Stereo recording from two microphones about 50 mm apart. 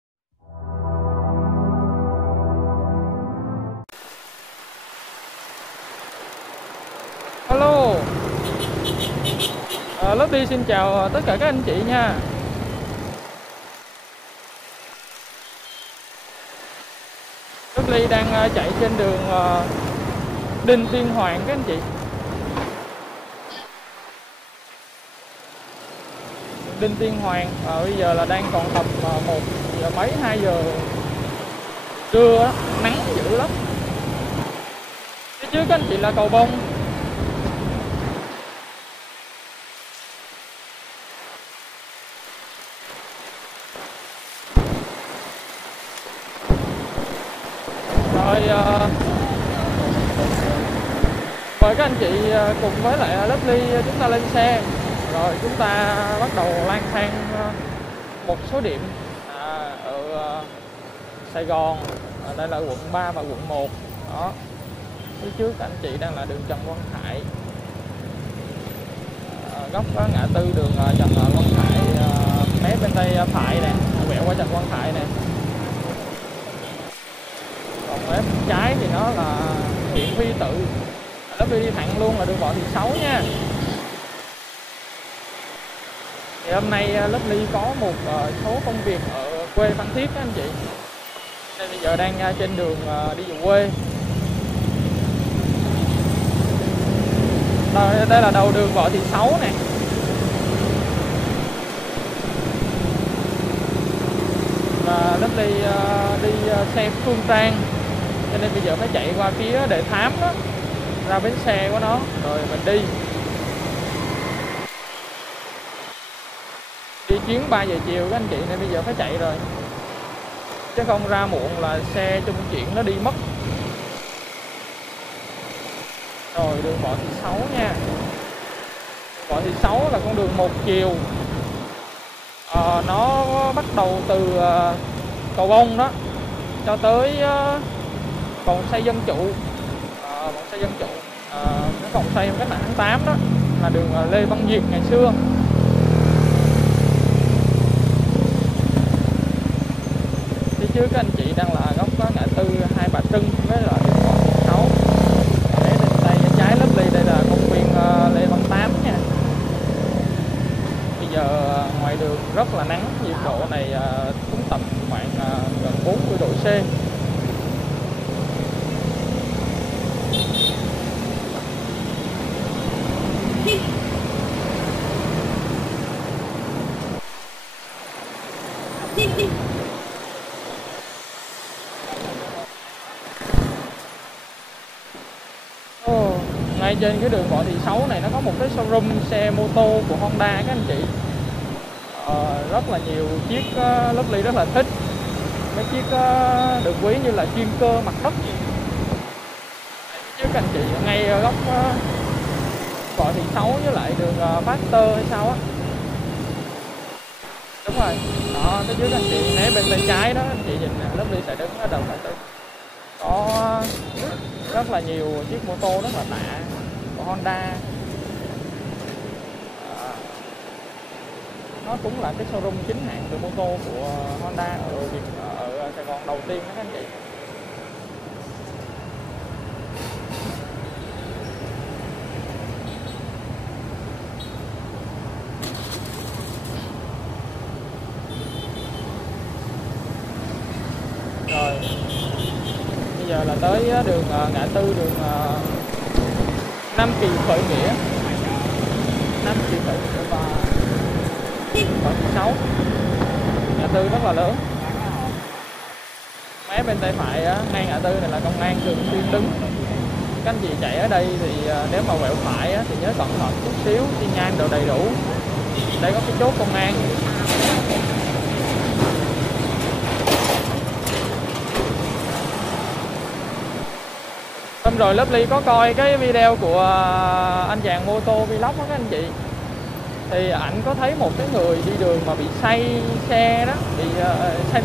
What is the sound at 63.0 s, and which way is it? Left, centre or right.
Speech, centre.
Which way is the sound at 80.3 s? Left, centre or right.
Centre.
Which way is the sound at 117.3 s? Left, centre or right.
Centre.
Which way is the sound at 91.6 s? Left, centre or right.
Centre.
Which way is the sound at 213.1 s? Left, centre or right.
Centre.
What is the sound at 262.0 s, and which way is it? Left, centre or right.
Speech, centre.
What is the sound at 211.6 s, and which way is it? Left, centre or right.
Speech, centre.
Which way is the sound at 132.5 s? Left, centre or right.
Centre.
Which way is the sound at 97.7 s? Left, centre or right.
Centre.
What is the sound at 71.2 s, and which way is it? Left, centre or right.
Vehicle, centre.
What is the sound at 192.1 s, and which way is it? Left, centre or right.
Speech, centre.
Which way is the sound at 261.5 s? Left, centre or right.
Centre.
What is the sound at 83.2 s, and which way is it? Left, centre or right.
Speech, left.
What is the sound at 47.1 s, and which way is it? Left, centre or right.
Wind noise, centre.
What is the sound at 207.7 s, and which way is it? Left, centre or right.
Speech, left.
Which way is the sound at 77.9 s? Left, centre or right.
Centre.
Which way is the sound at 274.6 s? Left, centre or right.
Centre.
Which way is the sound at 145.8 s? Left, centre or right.
Centre.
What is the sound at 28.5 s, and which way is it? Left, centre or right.
Speech, left.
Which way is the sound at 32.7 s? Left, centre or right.
Centre.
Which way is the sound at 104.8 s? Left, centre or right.
Centre.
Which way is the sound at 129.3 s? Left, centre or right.
Centre.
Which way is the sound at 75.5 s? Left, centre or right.
Centre.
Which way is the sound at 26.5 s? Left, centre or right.
Centre.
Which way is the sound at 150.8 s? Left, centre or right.
Centre.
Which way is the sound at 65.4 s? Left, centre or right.
Centre.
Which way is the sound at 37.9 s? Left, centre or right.
Centre.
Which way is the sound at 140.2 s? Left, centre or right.
Centre.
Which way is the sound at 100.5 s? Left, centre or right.
Centre.